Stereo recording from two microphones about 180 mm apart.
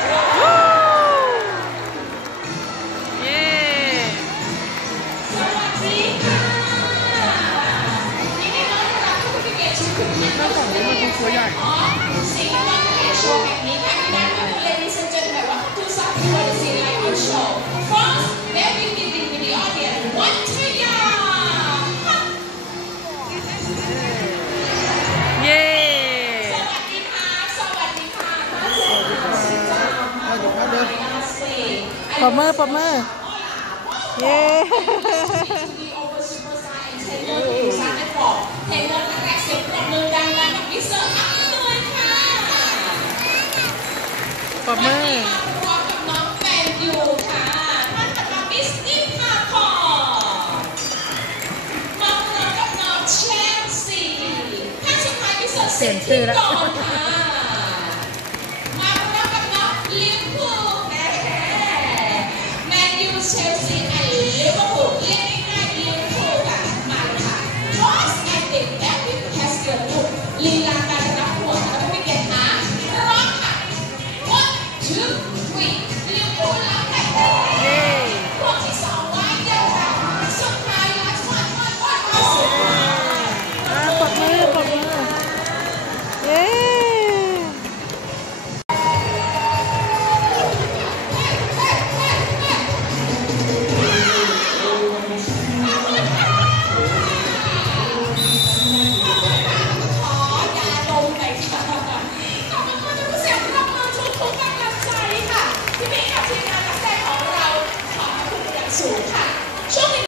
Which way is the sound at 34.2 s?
40° left (ahead or behind).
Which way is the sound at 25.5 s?
Centre (ahead or behind).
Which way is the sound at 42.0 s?
30° right (ahead or behind).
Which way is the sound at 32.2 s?
25° left (ahead or behind).